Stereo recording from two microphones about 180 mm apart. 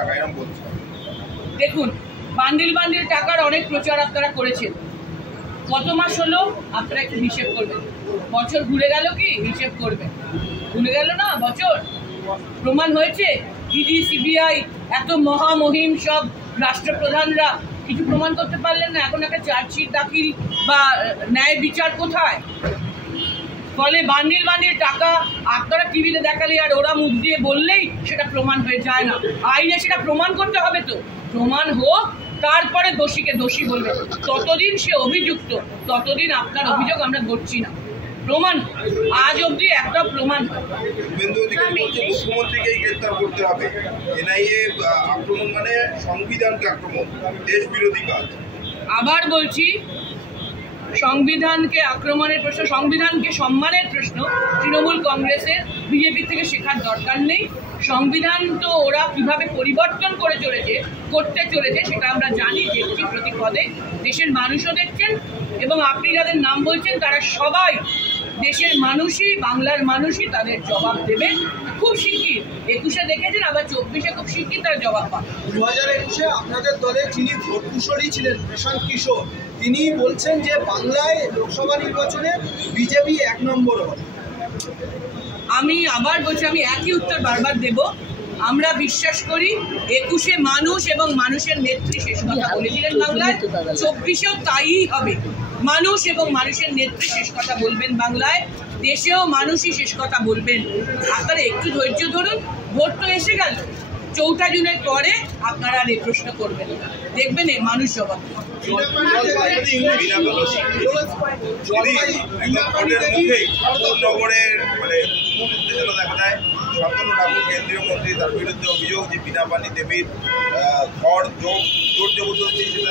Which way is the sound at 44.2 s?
55° right (ahead or behind).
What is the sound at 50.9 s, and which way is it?
A woman's voice, 5° right (ahead or behind).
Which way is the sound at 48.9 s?
5° right (ahead or behind).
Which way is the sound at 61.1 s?
10° right (ahead or behind).